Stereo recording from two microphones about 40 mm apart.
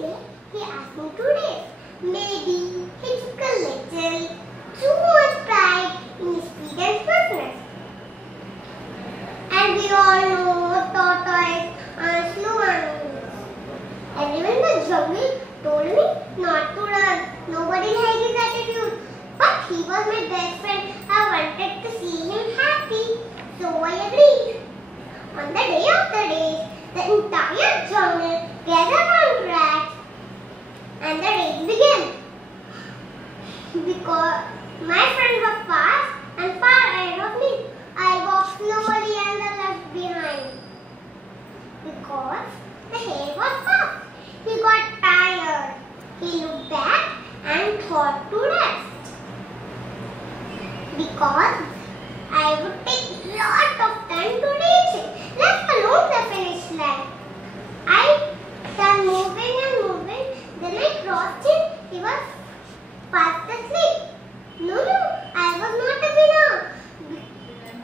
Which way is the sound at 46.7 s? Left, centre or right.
Right.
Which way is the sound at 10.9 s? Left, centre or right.
Right.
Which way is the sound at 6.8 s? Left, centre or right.
Right.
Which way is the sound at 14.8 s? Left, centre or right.
Centre.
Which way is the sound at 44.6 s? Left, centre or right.
Right.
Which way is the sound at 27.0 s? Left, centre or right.
Right.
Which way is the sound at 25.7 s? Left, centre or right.
Right.